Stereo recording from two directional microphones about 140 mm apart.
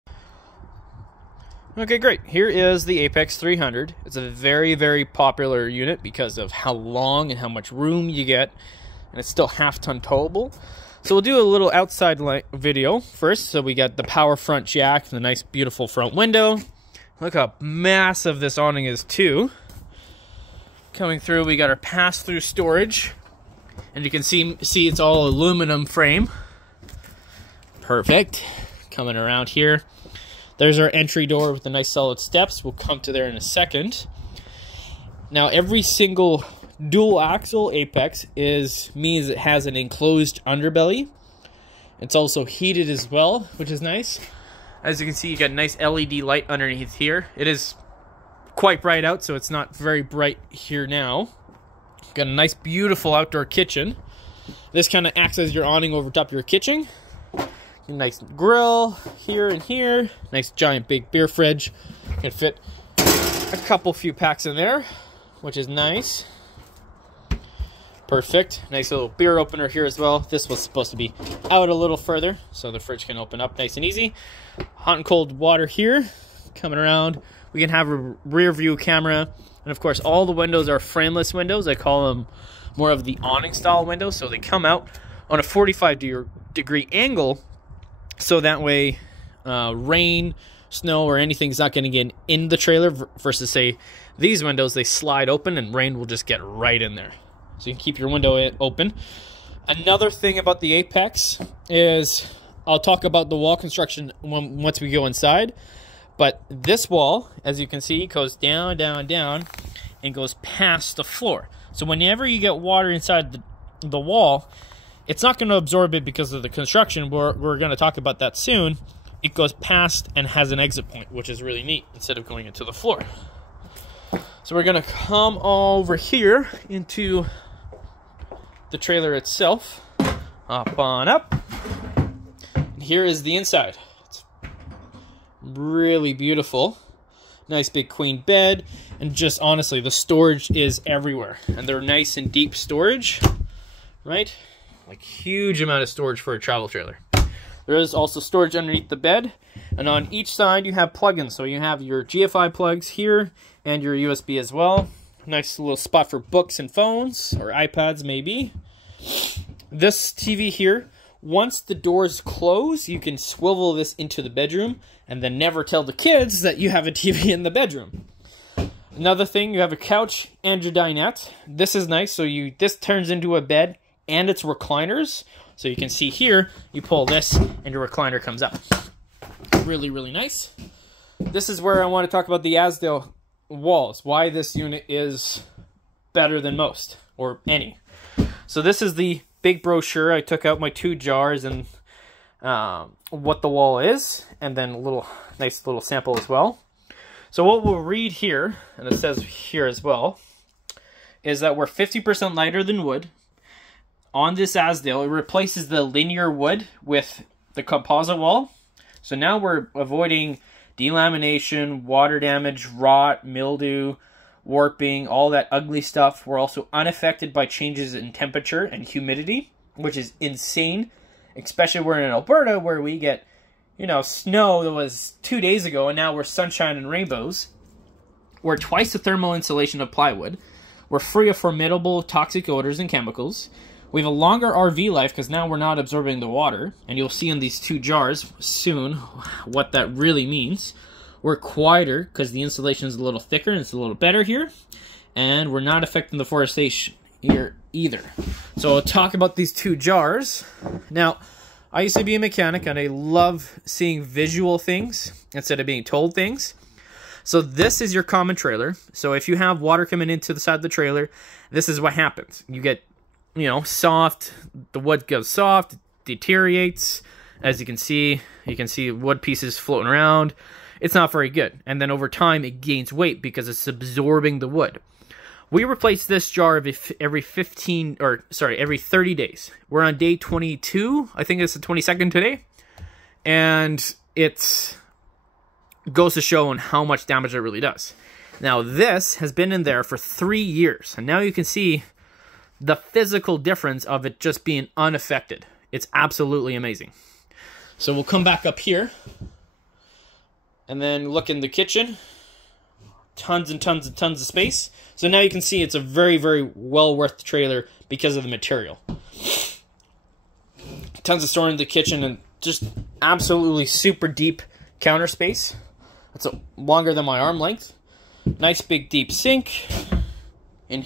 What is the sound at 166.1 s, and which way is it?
Speech, 80° left.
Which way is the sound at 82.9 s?
50° left (ahead or behind).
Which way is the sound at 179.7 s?
60° left (ahead or behind).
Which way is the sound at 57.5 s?
25° left (ahead or behind).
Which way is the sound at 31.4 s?
40° left (ahead or behind).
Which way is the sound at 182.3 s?
40° left (ahead or behind).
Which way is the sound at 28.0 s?
60° left (ahead or behind).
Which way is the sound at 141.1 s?
35° left (ahead or behind).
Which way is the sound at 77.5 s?
25° left (ahead or behind).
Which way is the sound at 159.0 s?
55° left (ahead or behind).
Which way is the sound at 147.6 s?
35° left (ahead or behind).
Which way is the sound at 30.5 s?
60° left (ahead or behind).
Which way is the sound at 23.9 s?
25° left (ahead or behind).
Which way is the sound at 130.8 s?
15° left (ahead or behind).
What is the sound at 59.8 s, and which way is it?
Speech, 50° left (ahead or behind).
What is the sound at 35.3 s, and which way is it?
Speech, 50° left (ahead or behind).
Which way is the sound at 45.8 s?
10° left (ahead or behind).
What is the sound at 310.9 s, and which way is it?
Speech, 55° left (ahead or behind).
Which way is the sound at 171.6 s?
50° left (ahead or behind).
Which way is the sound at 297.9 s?
65° left (ahead or behind).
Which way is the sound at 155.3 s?
90° left.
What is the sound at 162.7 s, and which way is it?
Speech, 60° left (ahead or behind).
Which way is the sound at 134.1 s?
45° left (ahead or behind).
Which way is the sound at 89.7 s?
45° left (ahead or behind).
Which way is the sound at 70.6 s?
50° left (ahead or behind).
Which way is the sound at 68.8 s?
25° left (ahead or behind).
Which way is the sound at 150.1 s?
35° left (ahead or behind).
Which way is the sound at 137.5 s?
35° left (ahead or behind).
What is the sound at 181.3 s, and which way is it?
Speech, 25° left (ahead or behind).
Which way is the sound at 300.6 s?
40° left (ahead or behind).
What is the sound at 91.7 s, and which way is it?
Speech, 45° left (ahead or behind).